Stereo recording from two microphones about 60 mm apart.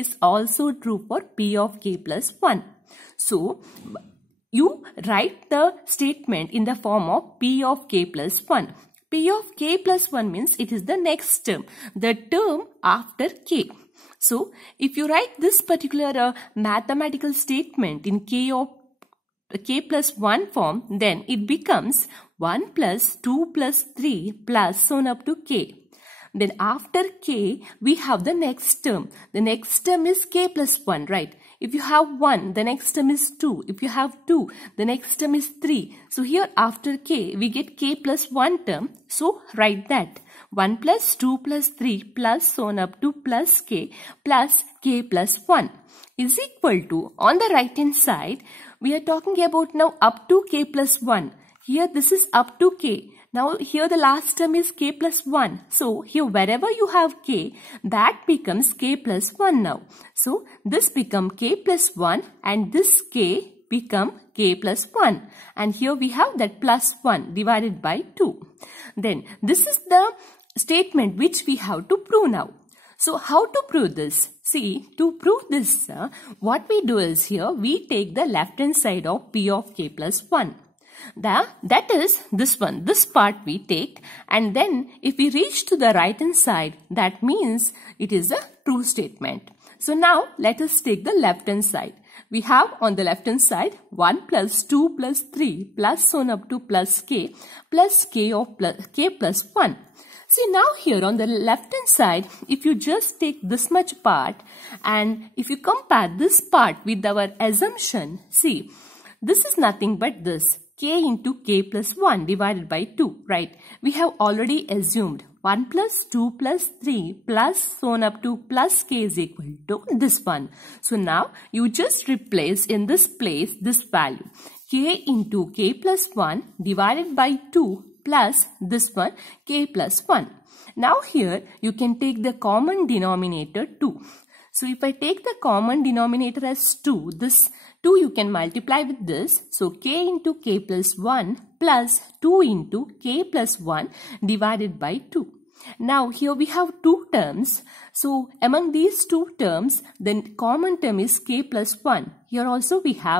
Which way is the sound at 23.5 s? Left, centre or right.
Left.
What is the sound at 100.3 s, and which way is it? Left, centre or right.
A woman's voice, left.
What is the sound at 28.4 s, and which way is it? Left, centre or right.
A woman's voice, left.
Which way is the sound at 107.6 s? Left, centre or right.
Left.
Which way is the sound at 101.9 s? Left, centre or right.
Left.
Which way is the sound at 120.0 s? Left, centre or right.
Left.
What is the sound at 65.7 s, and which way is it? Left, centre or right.
A woman's voice, left.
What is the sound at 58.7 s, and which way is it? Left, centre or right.
A woman's voice, left.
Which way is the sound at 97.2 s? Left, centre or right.
Left.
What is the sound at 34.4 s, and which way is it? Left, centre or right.
A woman's voice, left.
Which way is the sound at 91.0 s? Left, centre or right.
Left.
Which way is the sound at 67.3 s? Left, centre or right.
Left.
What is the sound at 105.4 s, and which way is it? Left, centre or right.
A woman's voice, left.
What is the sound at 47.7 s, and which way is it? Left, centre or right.
A woman's voice, left.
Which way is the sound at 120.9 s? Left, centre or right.
Left.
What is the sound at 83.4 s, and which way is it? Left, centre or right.
A woman's voice, left.